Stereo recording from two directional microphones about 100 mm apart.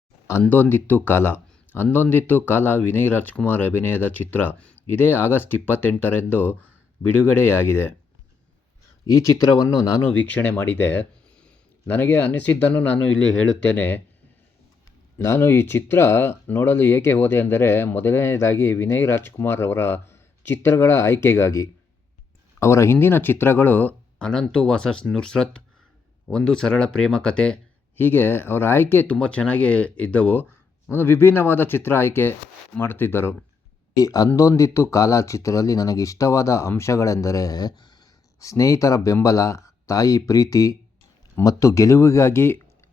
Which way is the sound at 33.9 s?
40° left (ahead or behind).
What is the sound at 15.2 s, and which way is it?
Speech, 25° left (ahead or behind).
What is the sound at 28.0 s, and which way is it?
Speech, 20° left (ahead or behind).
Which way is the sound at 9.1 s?
35° left (ahead or behind).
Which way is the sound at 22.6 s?
30° left (ahead or behind).